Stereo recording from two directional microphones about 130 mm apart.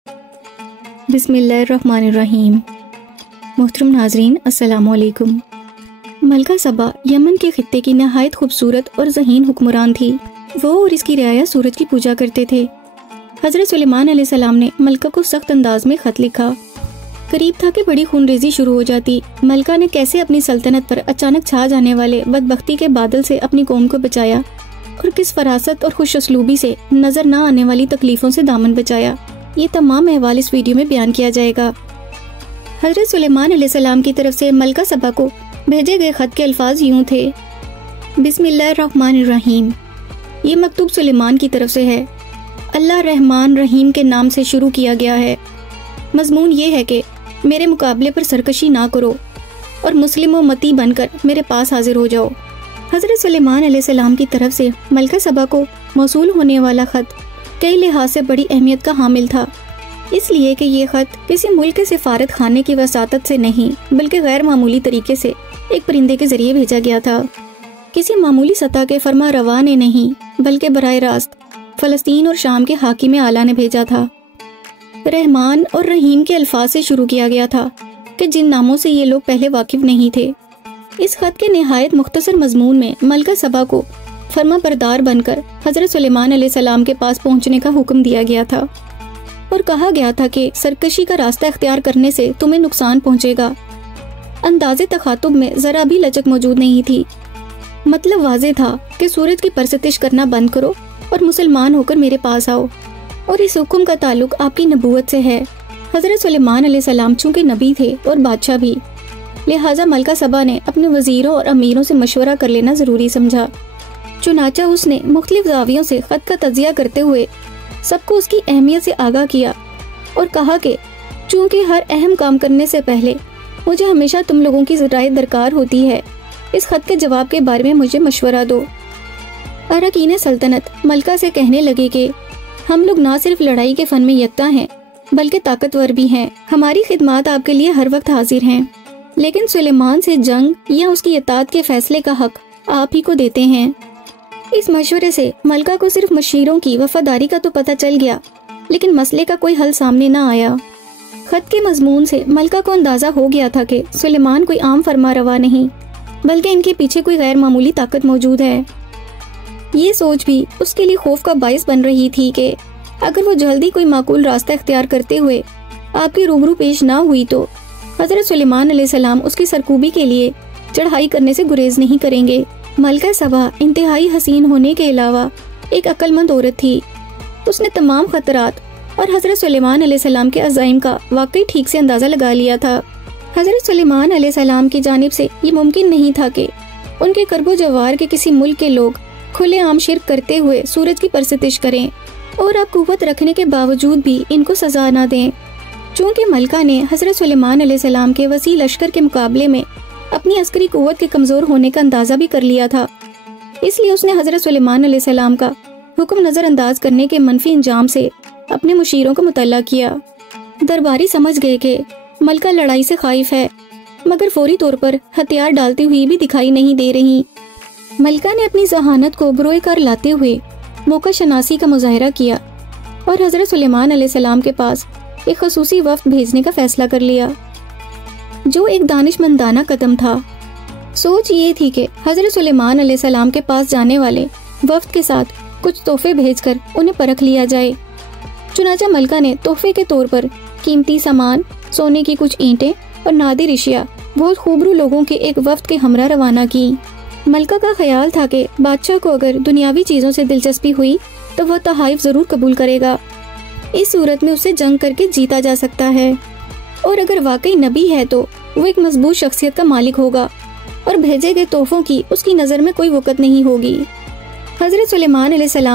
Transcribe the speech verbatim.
बिस्मिल्लाहिर्रहमानिर्रहीम। मोहतरम नाजरीन, अस्सलामुअलैकुम। मलका सबा यमन के खित्ते की नहायत खूबसूरत और ज़हीन हुक्मरान थी। वो और इसकी रियाया सूरज की पूजा करते थे। हज़रत सुलेमान अलैहिस्सलाम ने मलका को सख्त अंदाज में खत लिखा। करीब था कि बड़ी खूनरेजी शुरू हो जाती। मलका ने कैसे अपनी सल्तनत पर अचानक छा जाने वाले बदबख्ती के बादल से अपनी कौम को बचाया और किस फरासत और खुश असलूबी से नजर न आने वाली तकलीफों से दामन बचाया, ये तमाम अहवाल इस वीडियो में बयान किया जाएगा। हज़रत सुलेमान अलैहिस्सलाम की तरफ से मलका सबा को भेजे गए खत के अल्फाज यूं थे। बिस्मिल्लाहिर्रहमानिर्रहीम। ये मकतूब सुलेमान की तरफ से है। अल्लाह रहमान रहीम के नाम से शुरू किया गया है। मजमून ये है कि मेरे मुकाबले पर सरकशी ना करो और मुस्लिम उम्मती बनकर मेरे पास हाजिर हो जाओ। हज़रत सुलेमान अलैहिस्सलाम की तरफ से मलका सबा को मौसूल होने वाला खत कई लिहाज से बड़ी अहमियत का हामिल था, इसलिए कि ये खत किसी मुल्क के सिफारत खाने की वसातत से नहीं बल्कि गैर मामूली तरीके से एक परिंदे के जरिए भेजा गया था। किसी मामूली सतह के फरमा रवा ने नहीं बल्कि बराह रास्त फलस्तीन और शाम के हाकिम आला ने भेजा था। रहमान और रहीम के अल्फाज से शुरू किया गया था कि जिन नामों से ये लोग पहले वाकिफ नहीं थे। इस खत के निहायत मुख्तसर मजमून में मलका सबा को फरमा बरदार बनकर हज़रत सुलेमान अलैहिस्सलाम के पास पहुंचने का हुक्म दिया गया था और कहा गया था कि सरकशी का रास्ता इख्तियार करने से तुम्हें नुकसान पहुंचेगा। अंदाज़े तखातुब में जरा भी लचक मौजूद नहीं थी। मतलब वाज़े था कि सूरज की परसतिश करना बंद करो और मुसलमान होकर मेरे पास आओ, और इस हुक्म का ताल्लुक आपकी नबूवत से है। हज़रत सुलेमान अलैहिस्सलाम चूँकि नबी थे और बादशाह भी, लिहाजा मलका सबा ने अपने वजीरों और अमीरों से मशवरा कर लेना जरूरी समझा। चुनाचा उसने मुख्तलिफ ज़ावियों से खत का तजिया करते हुए सबको उसकी अहमियत से आगाह किया और कहा कि चूँकि हर अहम काम करने से पहले मुझे हमेशा तुम लोगों की राय दरकार होती है, इस खत के जवाब के बारे में मुझे मशवरा दो। अरकान सल्तनत मलका से कहने लगे कि हम लोग ना सिर्फ लड़ाई के फन में यकता हैं बल्कि ताकतवर भी हैं। हमारी खिदमत आपके लिए हर वक्त हाजिर हैं, लेकिन सुलेमान से जंग या उसकी इताअत के फैसले का हक आप ही को देते हैं। इस मशवरे से मलका को सिर्फ मशीरों की वफादारी का तो पता चल गया, लेकिन मसले का कोई हल सामने न आया। खत के मजमून से मलका को अंदाजा हो गया था कि सुलेमान कोई आम फरमा रवा नहीं बल्कि इनके पीछे कोई गैर मामूली ताकत मौजूद है। ये सोच भी उसके लिए खौफ का बायस बन रही थी कि अगर वो जल्दी कोई माकूल रास्ता इख्तियार करते हुए आपकी रूबरू पेश ना हुई तो हज़रत सुलेमान अलैहिस्सलाम उसकी सरकूबी के लिए चढ़ाई करने से गुरेज नहीं करेंगे। मलका सबा इंतहाई हसीन होने के अलावा एक अक्लमंद औरत थी। उसने तमाम खतरात और हज़रत सुलेमान अलैहिस्सलाम के अज़ाइम का वाकई ठीक से अंदाज़ा लगा लिया था। हज़रत सुलेमान अलैहिस्सलाम की जानिब से ये मुमकिन नहीं था कि उनके करबो जवार के किसी मुल्क के लोग खुलेआम शिर्क करते हुए सूरज की परसतिश करें और अब कुव्वत रखने के बावजूद भी इनको सजा न दें। चूँकि मलका ने हज़रत सुलेमान अलैहिस्सलाम के वसी लश्कर के मुकाबले में अपनी अस्करी कुव्वत के कमजोर होने का अंदाजा भी कर लिया था, इसलिए उसने हज़रत सुलेमान अलैहिस्सलाम का हुक्म नजरअंदाज करने के मनफी अंजाम से अपने मुशीरों को मुतल्ला किया। दरबारी समझ गए कि मलका लड़ाई से खाइफ है, मगर फौरी तौर पर हथियार डालती हुई भी दिखाई नहीं दे रही। मलका ने अपनी जहानत को बरोए कार लाते हुए मौका शनासी का मुजाहिरा किया और हज़रत सुलेमान अलैहिस्सलाम के पास एक खसूसी वफ्द भेजने का फैसला कर लिया, जो एक दानिशमंदाना कदम था। सोच ये थी कि हज़रत सुलेमान अलैहिस्सलाम के पास जाने वाले वफ्द के साथ कुछ तोहफे भेजकर उन्हें परख लिया जाए। चुनाचा मलका ने तोहफे के तौर पर कीमती सामान, सोने की कुछ ईंटें और नादिर इशिया बहुत खूबरू लोगों के एक वफ्द के हमरा रवाना की। मलका का ख्याल था कि बादशाह को अगर दुनियावी चीजों से दिलचस्पी हुई तो वह तहाइफ जरूर कबूल करेगा। इस सूरत में उसे जंग करके जीता जा सकता है, और अगर वाकई नबी है तो वो एक मजबूत शख्सियत का मालिक होगा और भेजे गए तोहफों की उसकी नजर में कोई वक़्त नहीं होगी। हज़रत सुलेमान अलैहिस्सलाम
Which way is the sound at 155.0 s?
50° right (ahead or behind).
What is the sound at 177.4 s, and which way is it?
A woman's voice, 50° right (ahead or behind).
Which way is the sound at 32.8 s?
55° right (ahead or behind).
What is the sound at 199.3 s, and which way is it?
Speech, 50° right (ahead or behind).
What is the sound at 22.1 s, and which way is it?
Speech, 55° right (ahead or behind).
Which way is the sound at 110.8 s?
50° right (ahead or behind).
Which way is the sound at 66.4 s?
55° right (ahead or behind).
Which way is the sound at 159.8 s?
45° right (ahead or behind).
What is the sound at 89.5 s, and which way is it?
Speech, 50° right (ahead or behind).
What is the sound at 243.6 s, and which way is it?
Speech, 45° right (ahead or behind).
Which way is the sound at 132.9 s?
50° right (ahead or behind).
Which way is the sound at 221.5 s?
40° right (ahead or behind).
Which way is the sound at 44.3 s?
55° right (ahead or behind).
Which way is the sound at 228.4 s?
45° right (ahead or behind).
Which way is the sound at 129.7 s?
50° right (ahead or behind).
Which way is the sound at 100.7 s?
40° right (ahead or behind).